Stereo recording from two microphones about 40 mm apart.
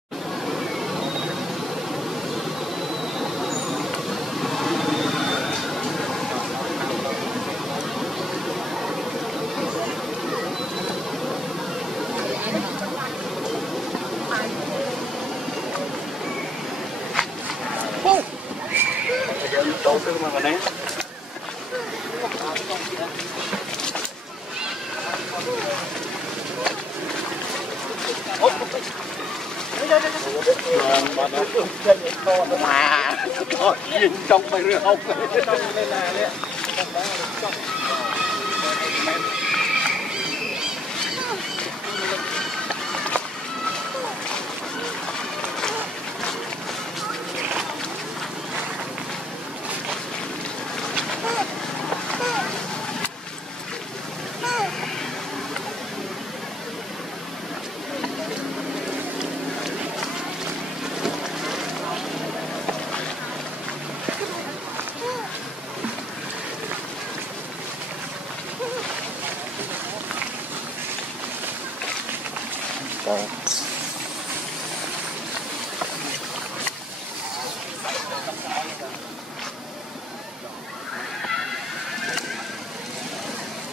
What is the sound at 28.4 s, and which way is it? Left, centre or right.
Boat, centre.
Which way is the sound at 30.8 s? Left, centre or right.
Left.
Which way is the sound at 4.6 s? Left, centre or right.
Centre.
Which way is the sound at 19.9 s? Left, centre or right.
Centre.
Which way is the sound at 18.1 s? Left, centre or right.
Right.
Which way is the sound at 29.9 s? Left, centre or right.
Centre.